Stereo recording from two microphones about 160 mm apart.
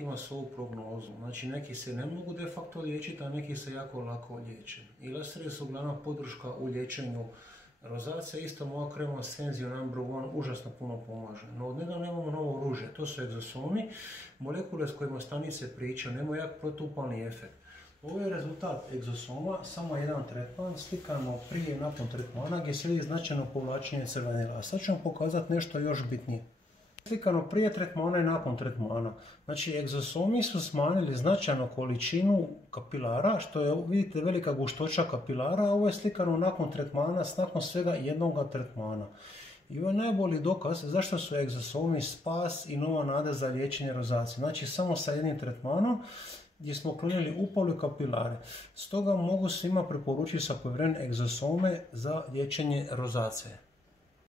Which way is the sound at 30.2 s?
30° left (ahead or behind).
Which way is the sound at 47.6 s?
35° left (ahead or behind).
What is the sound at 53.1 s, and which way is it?
Speech, 25° left (ahead or behind).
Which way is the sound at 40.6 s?
45° left (ahead or behind).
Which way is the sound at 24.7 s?
55° left (ahead or behind).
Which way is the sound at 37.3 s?
35° left (ahead or behind).